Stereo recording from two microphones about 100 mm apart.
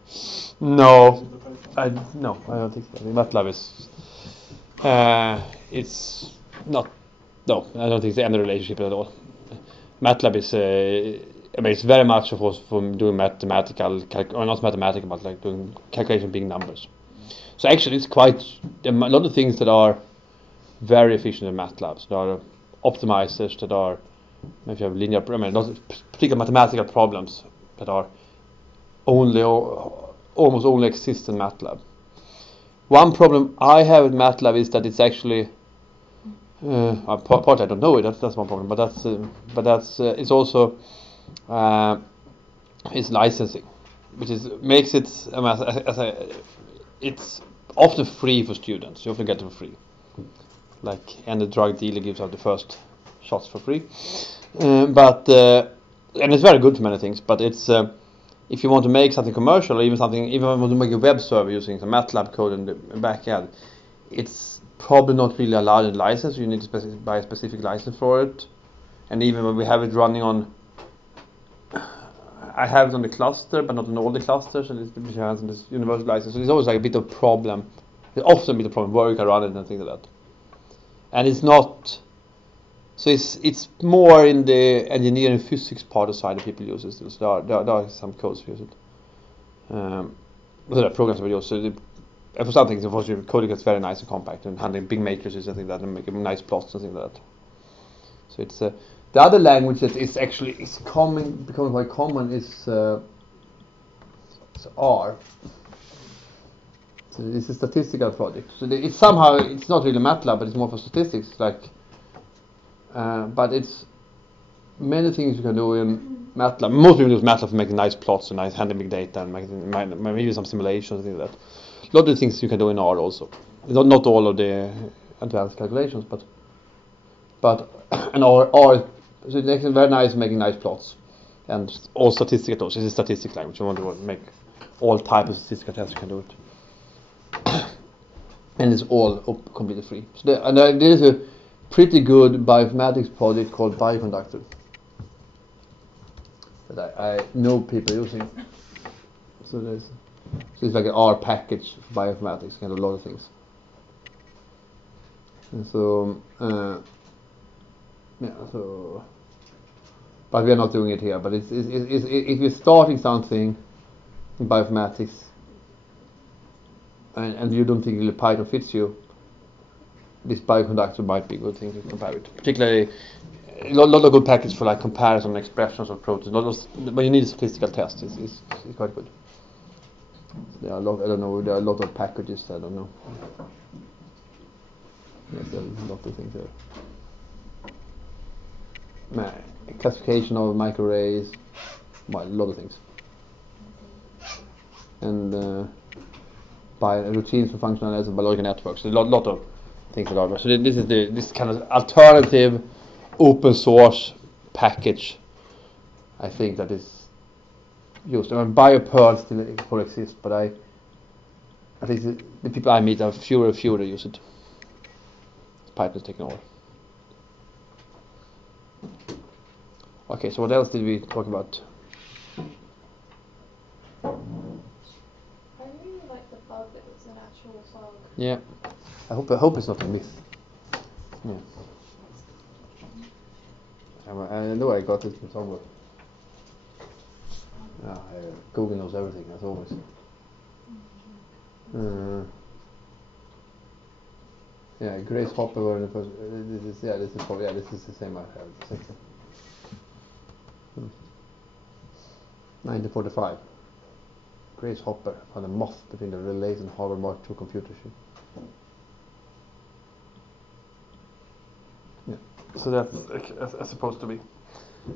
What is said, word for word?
No, I no, I don't think so. I think MATLAB is uh, it's not. No, I don't think it's any relationship at all. MATLAB is. Uh, I mean, it's very much, of course, from doing mathematical, calc or not mathematical, but like doing calculation of big numbers. So actually, it's quite a lot of things that are very efficient in MATLAB. So there are optimizers that are, if you have linear, I mean, not particular mathematical problems that are only, or almost only exist in MATLAB. One problem I have with MATLAB is that it's actually, uh, part I don't know it. That's that's one problem. But that's, uh, but that's, uh, it's also, uh, it's licensing, which is makes it, I mean, as, as I, it's often free for students. You often get it for free. Like any drug dealer gives out the first shots for free, uh, but uh, and it's very good for many things. But it's uh, if you want to make something commercial, or even something, even if you want to make a web server using some MATLAB code in the back end, it's probably not really allowed in license. You need to speci buy a specific license for it. And even when we have it running on, I have it on the cluster, but not on all the clusters, and it's on this universal license. So there's always like a bit of problem. There's often a bit of problem where you can run it and things like that. And it's not, so it's it's more in the engineering physics part of the side that people use it. So there are, there are, there are some codes for use it. Um, so there are programs that we use. So the, and for some things, of course, coding is very nice and compact, and handling big matrices and things like that, and making nice plots and things like that. So it's uh, the other language that is actually is coming, becoming quite common is uh, it's R. So it's a statistical project. So it's somehow, it's not really MATLAB, but it's more for statistics. Like, uh, but it's many things you can do in MATLAB. Most people use MATLAB for making nice plots and nice handling big data and making, maybe some simulations and things like that. A lot of things you can do in R also. Not not all of the advanced calculations, but but and R, R so it's very nice making nice plots and all statistical tools. It's a statistics language. You want to make all types of statistical tests, you can do it. And it's all completely free. So there, and there is a pretty good bioinformatics project called Bioconductor that I, I know people using. So there's so it's like an R package for bioinformatics, kind of a lot of things. And so uh, yeah, so but we are not doing it here. But it's, it's, it's, it's if you're starting something in bioinformatics, And, and you don't think really Python fits you, this Bioconductor might be a good thing to compare with. Particularly, a lot, lot of good packages for like comparison expressions of proteins. Lot of, but you need a statistical test. It's, it's, it's quite good. There are a lot. I don't know. There are a lot of packages. I don't know. Yes, there are a lot of things there. Man, classification of microarrays. Well, a lot of things. And. Uh, by routines for functional analysis and biological networks. So a lot, lot of things that are. So this is the this kind of alternative open source package. I think that is used. I mean, BioPerl still exists, but I I think the, the people I meet are fewer and fewer that use it. Python's taking over. Okay, so what else did we talk about? Yeah, I hope I hope it's not a myth. Yeah, I, I know I got it from somewhere. Yeah, uh, Google knows everything as always. Uh, yeah, Grace Hopper were in the first. Uh, this is yeah, this is probably yeah, this is the same I have. Hmm. nineteen forty-five. Grace Hopper found a moth between the relays and Harvard Mark two computer chip. Yeah, so that's as, as supposed to be.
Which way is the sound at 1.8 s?
15° left (ahead or behind).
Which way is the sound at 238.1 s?
40° left (ahead or behind).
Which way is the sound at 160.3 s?
20° left (ahead or behind).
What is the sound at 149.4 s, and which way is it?
Speech, 20° left (ahead or behind).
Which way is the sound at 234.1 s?
40° left (ahead or behind).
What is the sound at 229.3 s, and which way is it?
Speech, 35° left (ahead or behind).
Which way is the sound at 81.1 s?
10° left (ahead or behind).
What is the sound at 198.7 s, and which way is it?
Speech, 15° left (ahead or behind).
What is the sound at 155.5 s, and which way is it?
A man's voice, 20° left (ahead or behind).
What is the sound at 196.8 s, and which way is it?
Speech, 20° left (ahead or behind).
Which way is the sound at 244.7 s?
40° left (ahead or behind).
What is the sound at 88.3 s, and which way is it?
Speech, 10° left (ahead or behind).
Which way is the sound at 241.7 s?
40° left (ahead or behind).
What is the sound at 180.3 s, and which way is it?
Speech, 15° left (ahead or behind).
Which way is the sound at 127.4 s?
15° left (ahead or behind).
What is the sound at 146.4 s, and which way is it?
Speech, 35° left (ahead or behind).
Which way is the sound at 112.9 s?
10° left (ahead or behind).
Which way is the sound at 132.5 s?
5° left (ahead or behind).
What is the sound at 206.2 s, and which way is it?
Speech, 10° left (ahead or behind).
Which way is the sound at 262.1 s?
25° left (ahead or behind).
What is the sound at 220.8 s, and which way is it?
Speech, 15° left (ahead or behind).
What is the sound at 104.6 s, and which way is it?
Speech, 40° left (ahead or behind).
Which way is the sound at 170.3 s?
20° left (ahead or behind).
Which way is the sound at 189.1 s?
20° left (ahead or behind).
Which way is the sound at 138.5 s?
15° left (ahead or behind).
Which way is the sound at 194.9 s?
15° left (ahead or behind).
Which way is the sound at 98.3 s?
10° left (ahead or behind).